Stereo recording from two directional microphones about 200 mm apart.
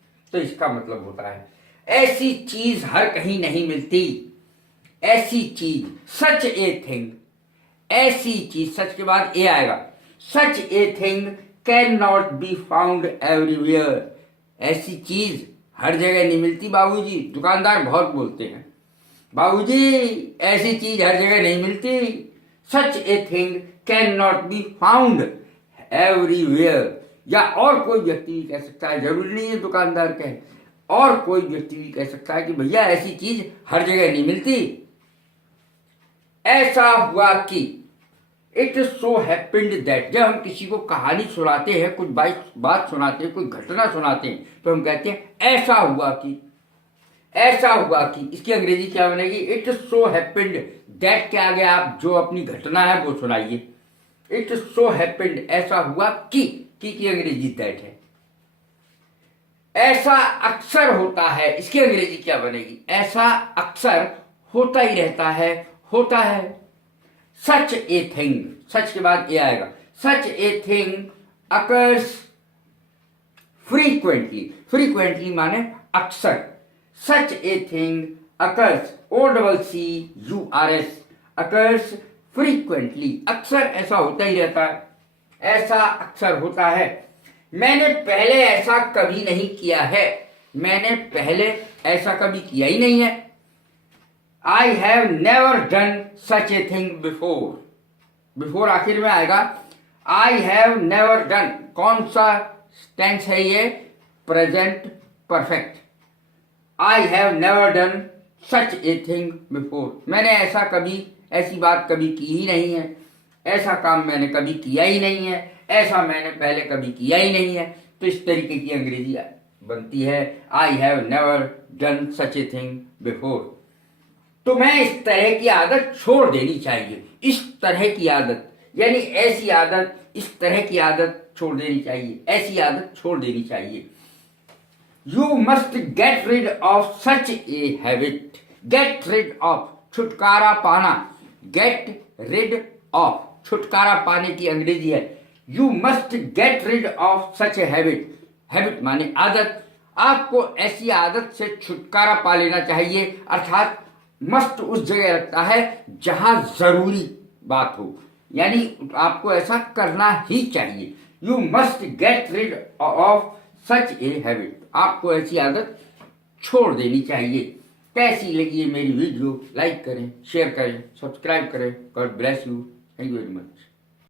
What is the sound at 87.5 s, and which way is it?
Speech, 10° left (ahead or behind).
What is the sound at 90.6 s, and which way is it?
Speech, 30° left (ahead or behind).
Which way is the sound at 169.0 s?
25° left (ahead or behind).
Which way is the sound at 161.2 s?
10° left (ahead or behind).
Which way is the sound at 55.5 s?
25° left (ahead or behind).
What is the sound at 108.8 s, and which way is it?
Speech, 20° left (ahead or behind).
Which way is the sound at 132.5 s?
30° left (ahead or behind).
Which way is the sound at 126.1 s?
25° left (ahead or behind).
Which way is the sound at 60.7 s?
30° left (ahead or behind).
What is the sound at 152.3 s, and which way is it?
Speech, 20° left (ahead or behind).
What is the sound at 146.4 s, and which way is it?
Speech, 10° left (ahead or behind).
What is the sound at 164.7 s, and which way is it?
Speech, 25° left (ahead or behind).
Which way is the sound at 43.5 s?
20° left (ahead or behind).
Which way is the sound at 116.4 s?
25° left (ahead or behind).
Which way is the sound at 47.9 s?
25° left (ahead or behind).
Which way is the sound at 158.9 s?
20° left (ahead or behind).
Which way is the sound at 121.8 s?
30° left (ahead or behind).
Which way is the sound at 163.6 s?
10° left (ahead or behind).